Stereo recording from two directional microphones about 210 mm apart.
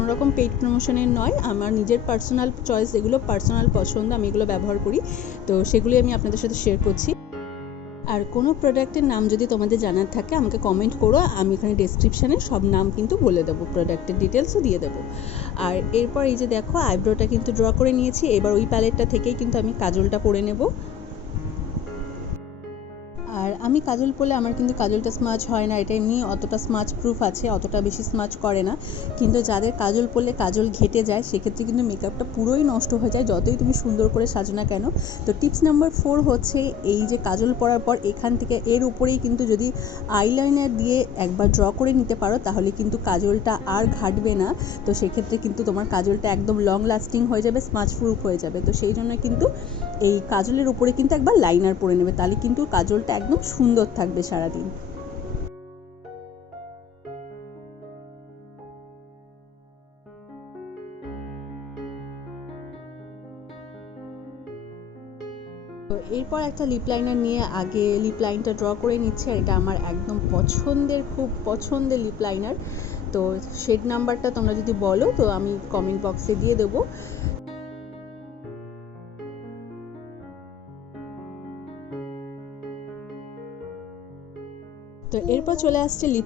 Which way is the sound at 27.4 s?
35° left (ahead or behind).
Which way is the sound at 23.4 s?
35° left (ahead or behind).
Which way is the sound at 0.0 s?
35° left (ahead or behind).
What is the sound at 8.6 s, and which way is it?
A woman's voice, 45° left (ahead or behind).